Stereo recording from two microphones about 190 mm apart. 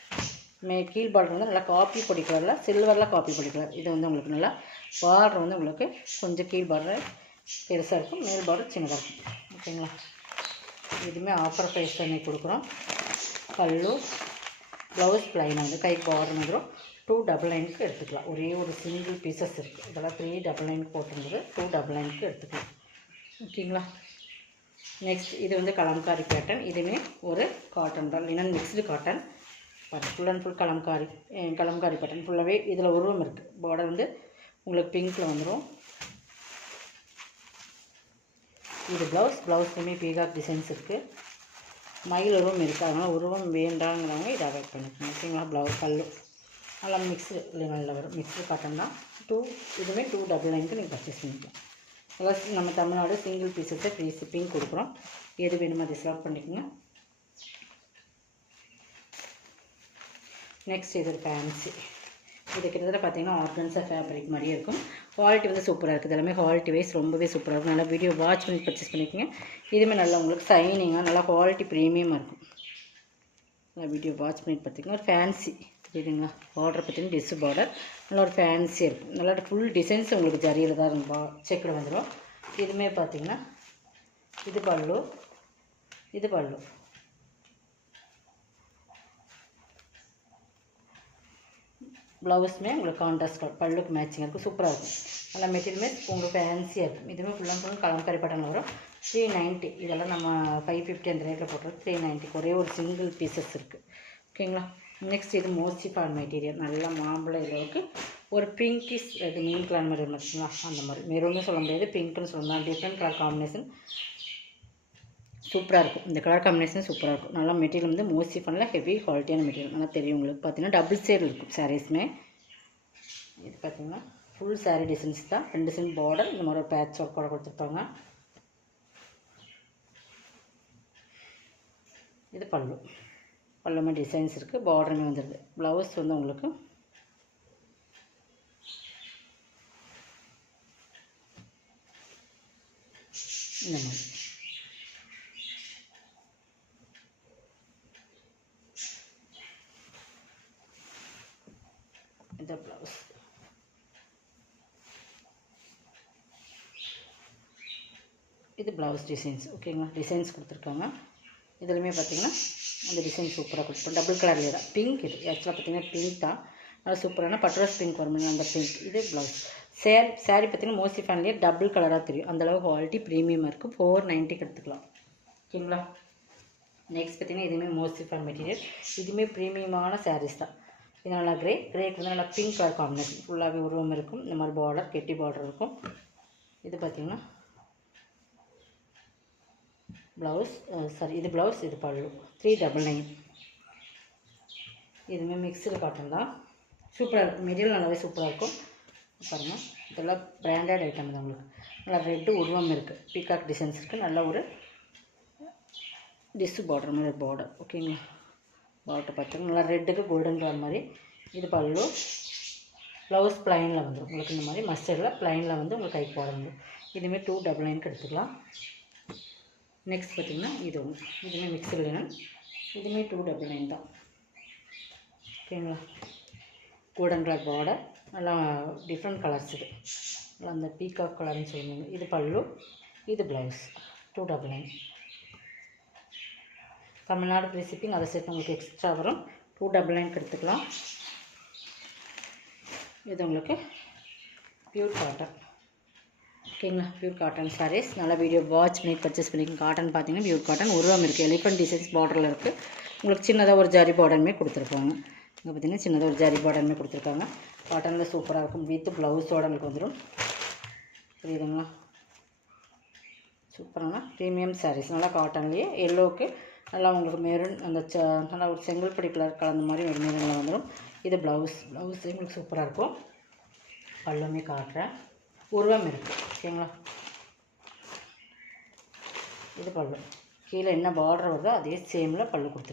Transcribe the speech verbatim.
மே கீழ் பார்டர் வந்து நல்லா காப்பி பொடி கலரில் சில்வரில் காப்பி பொடி கலர். இது வந்து உங்களுக்கு நல்லா பார்டர் வந்து உங்களுக்கு கொஞ்சம் கீழ் பார்டர் பெருசாக இருக்கும், மேல் பார்டர் சின்னதாக இருக்கும். ஓகேங்களா, இதுவுமே ஆஃபர் ப்ரைஸ் பண்ணி கொடுக்குறோம். பல்லு ப்ளவுஸ் ப்ளைனாக வந்து கைக்கு பார்டர் வந்துடும். டூ டபுள் நைனுக்கு எடுத்துக்கலாம். ஒரே ஒரு சிங்கிள் பீசஸ் இருக்குது. இதெல்லாம் த்ரீ டபுள் நைனுக்கு போட்டுருந்தது, டூ டபுள் நைனுக்கு எடுத்துக்கலாம். ஓகேங்களா, நெக்ஸ்ட் இது வந்து கலம்காரி பேட்டர்ன். இதுவுமே ஒரு காட்டன் தான், linen mixed cotton. Full and full Kalamkari Kalamkari pattern ஃபுல்லாகவே இதில் உருவம் இருக்குது. பார்டர் வந்து உங்களுக்கு பிங்க்கில் வந்துடும். இது ப்ளவுஸ் ப்ளவுஸ்லையுமே பீகாக் டிசைன்ஸ் இருக்குது, மயில் உருவம் இருக்குது. அதனால் உருவம் வேண்டாங்கிறவங்க இதை அவாய்ட் பண்ணிக்கணும். ஓகேங்களா, ப்ளவுஸ் பல்லு நல்லா மிக்ஸ்டு லினனில் வரும், மிக்ஸ்டு காட்டன் தான். டூ இதுவுமே டூ டபுள் நைனுக்கு நீங்கள் பர்ச்சேஸ் பண்ணிக்கலாம். அதாவது நம்ம தமிழ்நாடு சிங்கிள் பீஸஸை ஃப்ரீ ஷிப்பிங் கொடுக்குறோம். எது வேணுமோ அதை செலக்ட் பண்ணிக்கோங்க. நெக்ஸ்ட் இது ஃபேன்சி. இது கிட்டத்தட்ட பார்த்தீங்கன்னா ஆர்கன்ஸா ஃபேப்ரிக் மாதிரியே இருக்கும். குவாலிட்டி வந்து சூப்பராக இருக்குது. எல்லாமே குவாலிட்டி வைஸ் ரொம்பவே சூப்பராக இருக்கும். நல்லா வீடியோ வாட்ச் பண்ணி பர்ச்சேஸ் பண்ணிக்கோங்க. இதுவுமே நல்லா உங்களுக்கு சைனிங்காக நல்லா குவாலிட்டி ப்ரீமியமாக இருக்கும். நல்லா வீடியோ வாட்ச் பண்ணி பார்த்திங்கன்னா ஒரு ஃபேன்சி தெரியுதுங்களா. பார்டர் பார்த்தீங்கன்னா டிஸ்ஸு பார்டர் நல்லா ஒரு ஃபேன்சியாக இருக்கும். நல்லா ஃபுல் டிசைன்ஸ் உங்களுக்கு ஜரியில் தான் இருக்கும். பா செக்கில் வந்துடும். இதுவுமே பார்த்திங்கன்னா இது பல்லு, இது பல்லு. ப்ளவுஸுமே உங்களுக்கு கான்ட்ராஸ்ட் பல்லுக்கு மேட்சிங்காக இருக்கும், சூப்பராக இருக்கும். நல்லா மெட்டீரியலுமே உங்களுக்கு ஃபேன்சியாக இருக்கும். இதுவுமே ஃபுல் அண்ட் ஃபுல் கலம்காரி பேட்டர்னில் வரும். த்ரீ நைன்ட்டி இதெல்லாம் நம்ம ஃபைவ் ஃபிஃப்டி அந்த ரேட்டில் போட்டுருவோம். த்ரீ நைன்ட்டிக்கு ஒரே ஒரு சிங்கிள் பீசஸ் இருக்குது. ஓகேங்களா, நெக்ஸ்ட் இது மோஸ்ட்லி ஃபார் மெட்டீரியல் நல்லா மாம்பழம் இதுக்கு ஒரு பிங்கிஷ் இது மீன் கலர் மாதிரி இருந்துச்சுங்களா, அந்த மாதிரி மெரூன்னு சொல்ல முடியாது, பிங்க்னு சொல்லலாம். டிஃப்ரெண்ட் கலர் காம்பினேஷன் சூப்பராக இருக்கும். இந்த கலர் காம்பினேஷன் சூப்பராக இருக்கும். நல்லா மெட்டீரியல் வந்து மோஸ்ட்லி பண்ணல ஹெவி குவாலிட்டியான மெட்டீரியல் நல்லா தெரியும் உங்களுக்கு. பார்த்தீங்கன்னா டபுள் ஷேட் இருக்கும் சாரீஸுமே. இது பார்த்தீங்கன்னா ஃபுல் சாரீ டிசைன்ஸ் தான். ரெண்டு சென்ட் பார்டர் இந்த மாதிரி ஒரு பேட்ச் ஒர்க் கூட கொடுத்துருப்பாங்க. இது பல்லு, பல்லுமே டிசைன்ஸ் இருக்குது, பார்டருமே வந்துடுது. ப்ளவுஸ் வந்து உங்களுக்கு இந்த மாதிரி இந்த ப்ளவுஸ். இது ப்ளவுஸ் டிசைன்ஸ். ஓகேங்களா, டிசைன்ஸ் கொடுத்துருக்காங்க. இதுலையுமே பார்த்திங்கன்னா அந்த டிசைன் சூப்பராக கொடுத்துருப்போம். டபுள் கலர்லேயே தான் பிங்க். இது ஆக்சுவலாக பார்த்திங்கன்னா பிங்க் தான், நல்லா சூப்பரான பட்ரோஸ் பிங்க் வரும் அந்த பிங்க். இது ப்ளவுஸ். சேர் சாரீ பார்த்திங்கன்னா மோஸ்ட்லி ஃபேன்லேயே டபுள் கலராக தெரியும். அந்தளவு குவாலிட்டி ப்ரீமியமாக இருக்குது. ஃபோர் நைன்ட்டிக்கு எடுத்துக்கலாம். ஓகேங்களா, நெக்ஸ்ட் பார்த்திங்கன்னா இதுவுமே மோஸ்ட்லி ஃபேன் மெட்டீரியல். இதுவுமே ப்ரீமியமான சாரீஸ் தான். இது நல்லா கிரே கிரேக்கு வந்து நல்லா பிங்க் கலர் காம்பினேஷன் ஃபுல்லாகவே உருவம் இருக்கும். இந்த மாதிரி பார்டர் கெட்டி பார்டர் இருக்கும். இது பார்த்திங்கன்னா ப்ளவுஸ் சாரி இது ப்ளவுஸ், இது பல்லு. Three double nine. இதுவுமே மிக்சடு காட்டன் தான், சூப்பராக இருக்கும். மெட்டீரியல் நல்லாவே சூப்பராக இருக்கும். பாருங்கள், இதெல்லாம் பிராண்டட் ஐட்டம் தான். உங்களுக்கு நல்லா ரெட்டு உருவம் இருக்குது, பீகாக் டிசைன்ஸ் இருக்குது. நல்ல ஒரு டிஸ்ஸு பார்டர் மாதிரி பார்டர். ஓகேங்களா, பார்டர் பார்த்தீங்கன்னா நல்லா ரெட்டுக்கு கோல்டன் கலர் மாதிரி. இது பல்லு. ப்ளவுஸ் ப்ளைனில் வந்துடும் உங்களுக்கு. இந்த மாதிரி மஸ்டர்டில் ப்ளைனில் வந்து உங்களுக்கு கைக்கு போட முடியும். இதுவுமே டூ டபுள் நைனுக்கு எடுத்துக்கலாம். நெக்ஸ்ட் பார்த்திங்கன்னா இது ஒன்று. இதுவுமே மிக்சடு லினன். இதுவுமே டூ டபுள் நைன் தான். ஓகேங்களா, கோல்டன் கலர் பார்டர் நல்லா டிஃப்ரெண்ட் கலர்ஸ். இது நல்லா அந்த பீகாக் கலர்னு சொல்லுவாங்க. இது பல்லு, இது blouse. Two double nine. Tamil Nadu free shipping, அதை சேர்த்து உங்களுக்கு எக்ஸ்ட்ரா வரும். டூ டபுள் நைனுக்கு எடுத்துக்கலாம். இது உங்களுக்கு பியூர் காட்டன். ஓகேங்களா, பியூர் காட்டன் சாரீஸ். நல்லா வீடியோ வாட்ச் பண்ணி பர்ச்சேஸ் பண்ணிக்கோங்க. காட்டன் பார்த்தீங்கன்னா பியூர் காட்டன் உருவம் இருக்குது. எலிஃபண்ட் டிசைன்ஸ் பார்டரில் இருக்குது. உங்களுக்கு சின்னதாக ஒரு ஜரி பார்டருமே கொடுத்துருப்பாங்க. இங்கே பார்த்தீங்கன்னா சின்னதாக ஒரு ஜரி பார்டருமே கொடுத்துருக்காங்க. காட்டனில் சூப்பராக இருக்கும். வித் ப்ளவுஸோடு உங்களுக்கு வந்துடும். புரியுதுங்களா, சூப்பரான ப்ரீமியம் சாரீஸ். நல்லா காட்டன்லேயே எல்லோவுக்கு நல்லா உங்களுக்கு மெரூன் அந்த ச நல்லா ஒரு செங்கல்படி கலர் கலந்த மாதிரி ஒரு மெரூனில் வந்துடும். இது ப்ளவுஸ். ப்ளவுஸ் உங்களுக்கு சூப்பராக இருக்கும். பல்லுமே காட்டுறேன், உருவம் இருக்குது. ஓகேங்களா, இது பல்லு. கீழே என்ன பார்டர் வருதோ அதே சேமில் பல்லு கொடுத்துருக்கேன்.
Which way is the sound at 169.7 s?
50° left (ahead or behind).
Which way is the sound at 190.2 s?
40° left (ahead or behind).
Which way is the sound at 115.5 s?
55° left (ahead or behind).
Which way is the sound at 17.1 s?
50° left (ahead or behind).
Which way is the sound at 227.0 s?
45° left (ahead or behind).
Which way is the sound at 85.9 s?
Centre (ahead or behind).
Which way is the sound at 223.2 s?
65° left (ahead or behind).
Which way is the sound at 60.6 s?
55° left (ahead or behind).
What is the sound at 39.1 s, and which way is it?
Speech, 40° left (ahead or behind).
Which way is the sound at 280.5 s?
45° left (ahead or behind).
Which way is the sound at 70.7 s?
45° left (ahead or behind).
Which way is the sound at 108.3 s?
50° left (ahead or behind).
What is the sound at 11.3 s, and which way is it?
Speech, 40° left (ahead or behind).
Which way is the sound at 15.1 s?
45° left (ahead or behind).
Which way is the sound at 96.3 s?
45° left (ahead or behind).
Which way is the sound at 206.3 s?
50° left (ahead or behind).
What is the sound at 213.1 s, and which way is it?
Speech, 35° left (ahead or behind).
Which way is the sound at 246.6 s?
60° left (ahead or behind).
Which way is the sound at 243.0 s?
55° left (ahead or behind).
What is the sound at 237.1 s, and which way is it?
A woman's voice, 40° left (ahead or behind).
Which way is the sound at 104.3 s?
60° left (ahead or behind).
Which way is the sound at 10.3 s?
5° right (ahead or behind).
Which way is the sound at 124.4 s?
45° left (ahead or behind).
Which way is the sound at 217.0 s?
45° left (ahead or behind).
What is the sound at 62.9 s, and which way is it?
Speech, 55° left (ahead or behind).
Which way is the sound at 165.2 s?
45° left (ahead or behind).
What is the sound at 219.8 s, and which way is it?
Speech, 60° left (ahead or behind).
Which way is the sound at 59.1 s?
50° left (ahead or behind).